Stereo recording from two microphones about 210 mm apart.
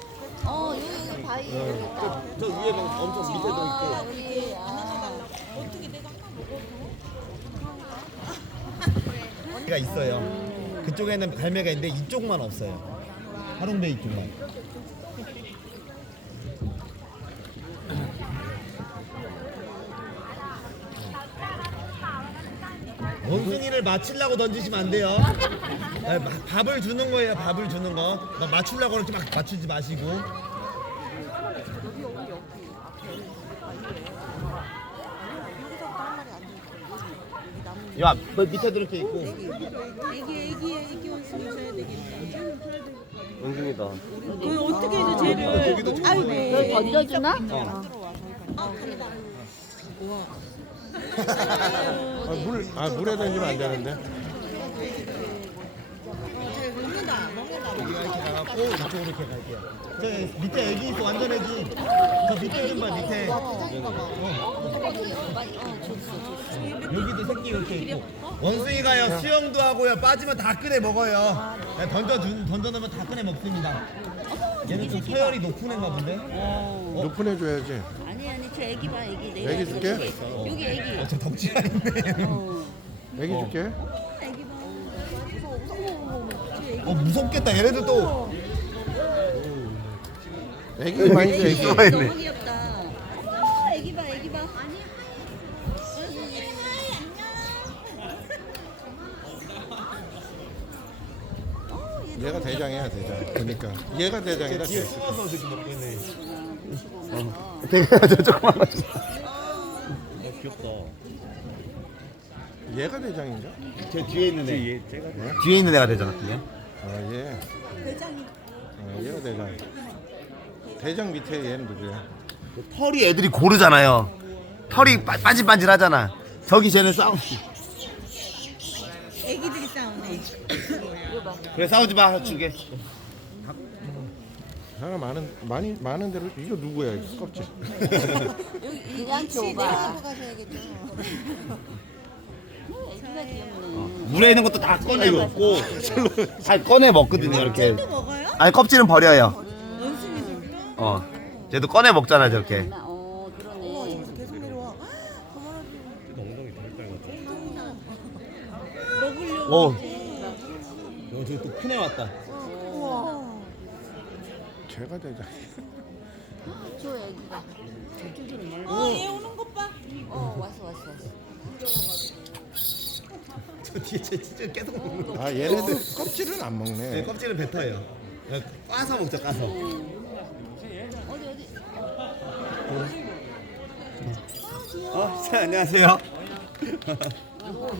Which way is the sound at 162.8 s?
15° right (ahead or behind).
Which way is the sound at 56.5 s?
45° left (ahead or behind).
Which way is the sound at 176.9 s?
55° right (ahead or behind).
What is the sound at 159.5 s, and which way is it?
Speech, 20° right (ahead or behind).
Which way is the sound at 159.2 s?
35° right (ahead or behind).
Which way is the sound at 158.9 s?
50° right (ahead or behind).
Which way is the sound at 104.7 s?
40° right (ahead or behind).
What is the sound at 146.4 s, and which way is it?
A man's voice, 35° left (ahead or behind).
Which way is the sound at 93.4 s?
35° right (ahead or behind).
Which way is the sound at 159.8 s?
30° right (ahead or behind).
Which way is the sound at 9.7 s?
45° right (ahead or behind).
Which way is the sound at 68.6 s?
50° right (ahead or behind).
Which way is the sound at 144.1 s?
30° left (ahead or behind).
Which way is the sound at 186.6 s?
45° right (ahead or behind).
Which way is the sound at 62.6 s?
20° right (ahead or behind).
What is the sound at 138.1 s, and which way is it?
Speech, 25° right (ahead or behind).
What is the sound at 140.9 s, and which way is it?
Speech, 40° right (ahead or behind).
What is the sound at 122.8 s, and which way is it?
Speech, 35° right (ahead or behind).